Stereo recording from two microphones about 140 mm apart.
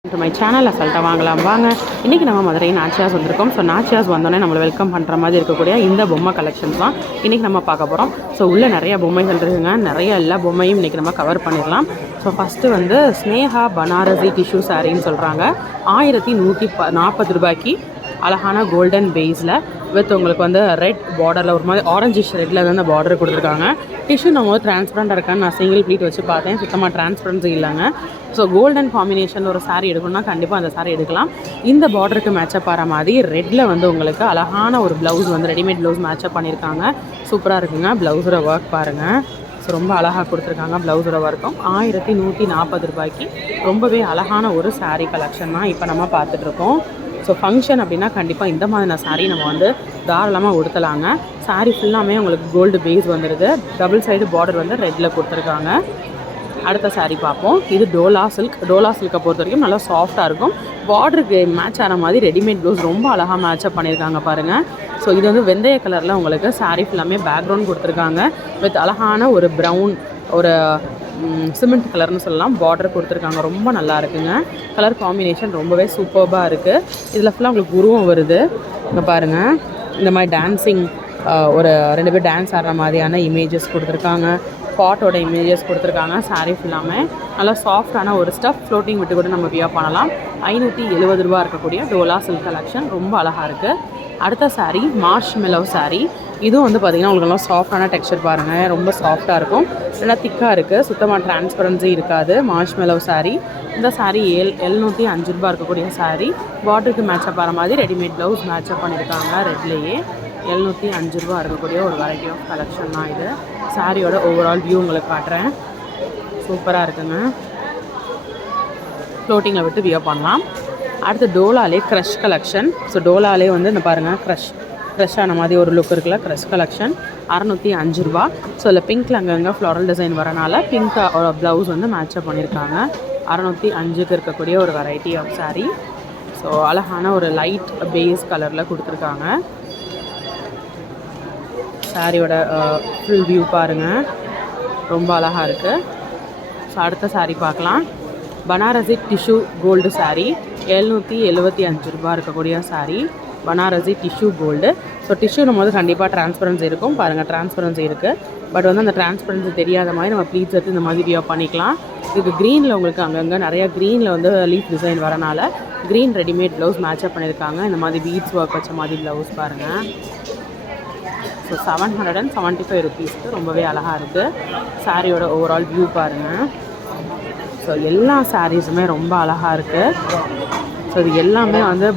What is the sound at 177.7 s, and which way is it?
Speech, 20° right (ahead or behind).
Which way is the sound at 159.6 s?
20° right (ahead or behind).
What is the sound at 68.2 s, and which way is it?
Speech, 15° right (ahead or behind).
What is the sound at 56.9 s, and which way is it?
Speech, 20° right (ahead or behind).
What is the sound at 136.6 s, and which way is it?
Speech, 20° right (ahead or behind).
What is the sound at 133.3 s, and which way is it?
Speech, 20° right (ahead or behind).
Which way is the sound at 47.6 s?
30° right (ahead or behind).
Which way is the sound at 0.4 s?
25° right (ahead or behind).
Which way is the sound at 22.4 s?
20° right (ahead or behind).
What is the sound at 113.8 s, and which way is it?
Speech, 25° right (ahead or behind).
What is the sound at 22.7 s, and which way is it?
A woman's voice, 15° right (ahead or behind).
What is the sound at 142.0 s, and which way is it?
Speech, 20° right (ahead or behind).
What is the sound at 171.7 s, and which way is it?
Speech, 30° right (ahead or behind).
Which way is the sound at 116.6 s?
25° right (ahead or behind).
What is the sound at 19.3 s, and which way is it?
Speech, 20° right (ahead or behind).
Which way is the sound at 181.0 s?
20° right (ahead or behind).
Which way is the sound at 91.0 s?
20° right (ahead or behind).